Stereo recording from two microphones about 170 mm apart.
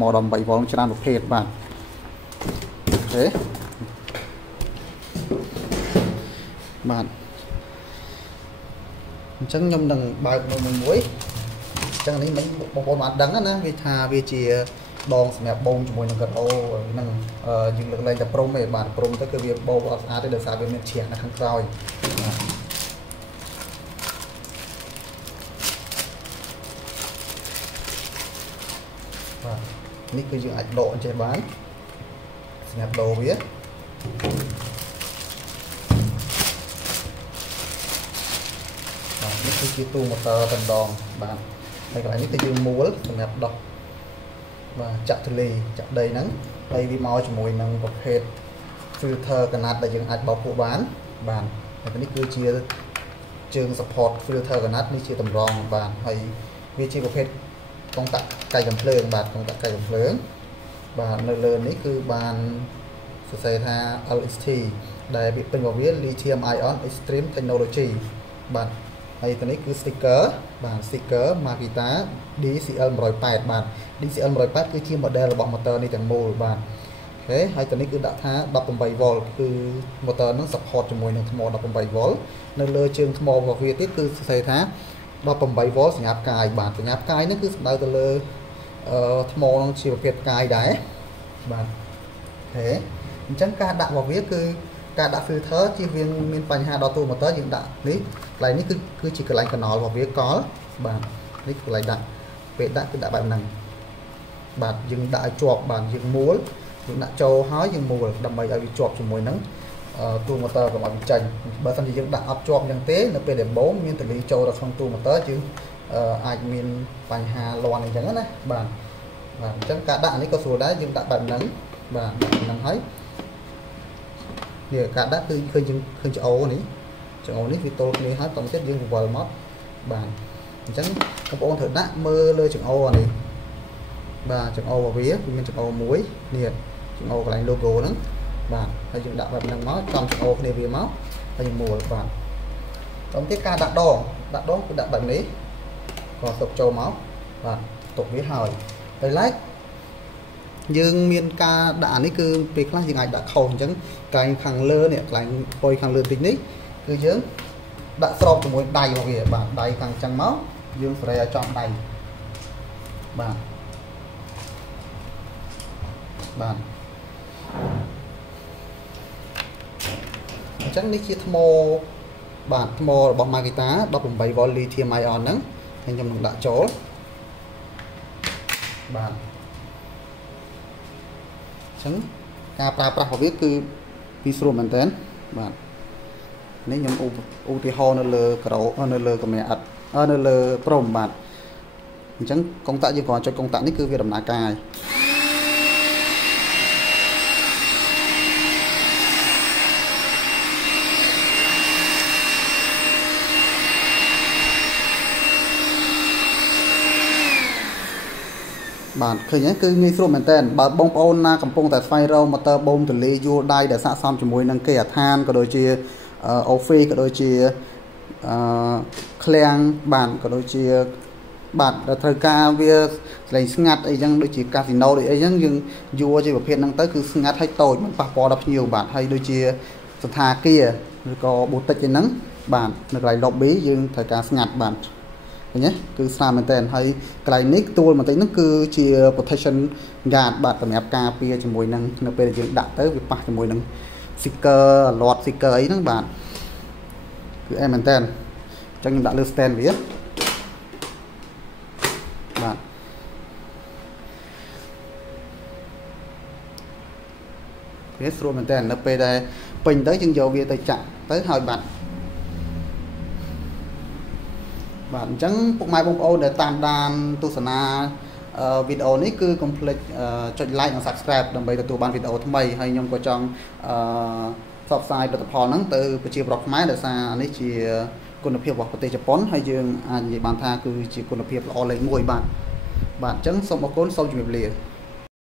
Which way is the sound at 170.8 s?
35° left (ahead or behind).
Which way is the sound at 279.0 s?
15° right (ahead or behind).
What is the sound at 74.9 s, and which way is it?
Speech, 35° left (ahead or behind).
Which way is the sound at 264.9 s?
5° left (ahead or behind).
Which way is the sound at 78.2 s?
30° left (ahead or behind).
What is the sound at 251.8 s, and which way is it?
Typewriter, 5° right (ahead or behind).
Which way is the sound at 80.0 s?
35° left (ahead or behind).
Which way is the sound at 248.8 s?
10° left (ahead or behind).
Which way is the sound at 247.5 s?
20° left (ahead or behind).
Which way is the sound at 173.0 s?
35° left (ahead or behind).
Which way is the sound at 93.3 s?
15° left (ahead or behind).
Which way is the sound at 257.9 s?
10° left (ahead or behind).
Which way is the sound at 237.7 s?
15° left (ahead or behind).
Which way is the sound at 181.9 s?
40° left (ahead or behind).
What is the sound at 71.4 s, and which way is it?
Speech, 30° left (ahead or behind).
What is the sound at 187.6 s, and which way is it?
Speech, 10° left (ahead or behind).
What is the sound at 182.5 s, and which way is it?
Speech, 30° left (ahead or behind).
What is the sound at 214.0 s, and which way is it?
Speech, 15° left (ahead or behind).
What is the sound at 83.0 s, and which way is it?
Speech, 35° left (ahead or behind).